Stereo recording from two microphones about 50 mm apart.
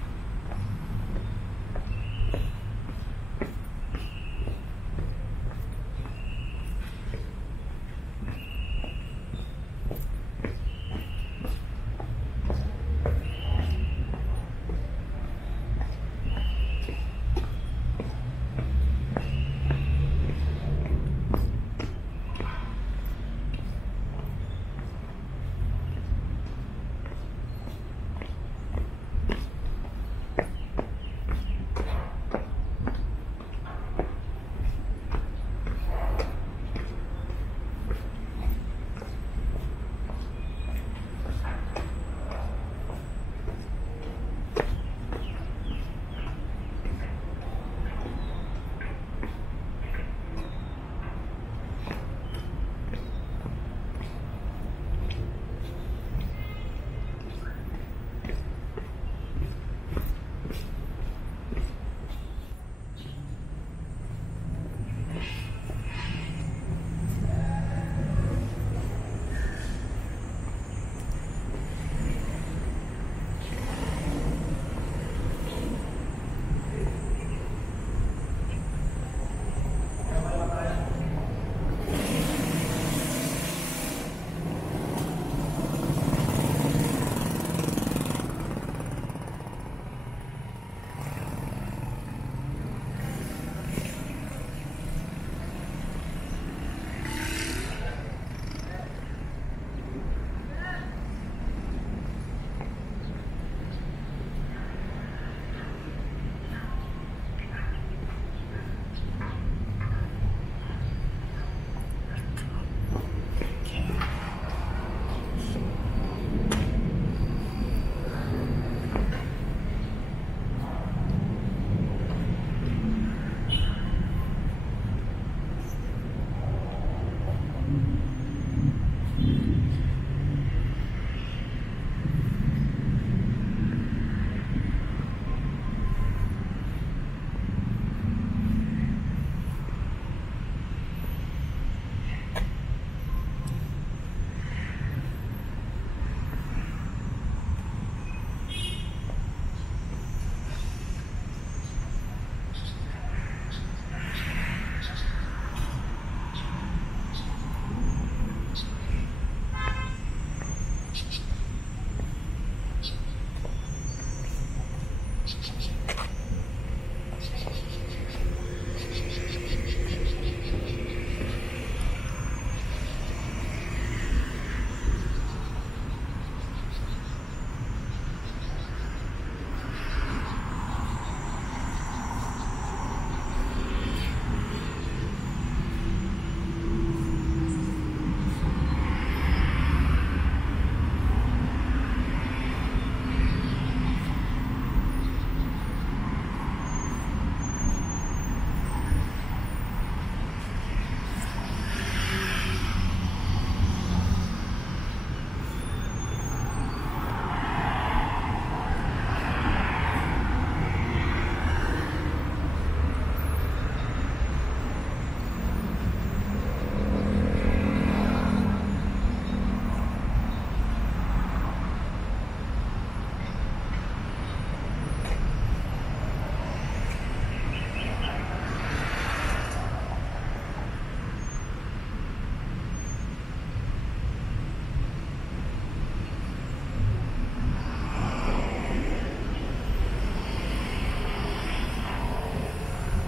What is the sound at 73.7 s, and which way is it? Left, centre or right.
Vehicle, centre.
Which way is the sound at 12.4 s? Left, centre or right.
Left.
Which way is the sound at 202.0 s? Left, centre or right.
Centre.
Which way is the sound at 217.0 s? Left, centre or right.
Centre.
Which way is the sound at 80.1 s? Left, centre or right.
Centre.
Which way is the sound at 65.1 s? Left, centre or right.
Centre.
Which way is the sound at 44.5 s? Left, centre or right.
Left.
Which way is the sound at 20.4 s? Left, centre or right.
Centre.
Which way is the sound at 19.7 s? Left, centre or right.
Centre.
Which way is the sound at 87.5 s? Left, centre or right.
Right.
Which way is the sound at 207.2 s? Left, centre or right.
Centre.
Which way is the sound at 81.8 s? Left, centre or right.
Centre.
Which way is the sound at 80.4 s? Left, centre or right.
Centre.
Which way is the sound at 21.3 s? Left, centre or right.
Left.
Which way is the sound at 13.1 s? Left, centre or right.
Centre.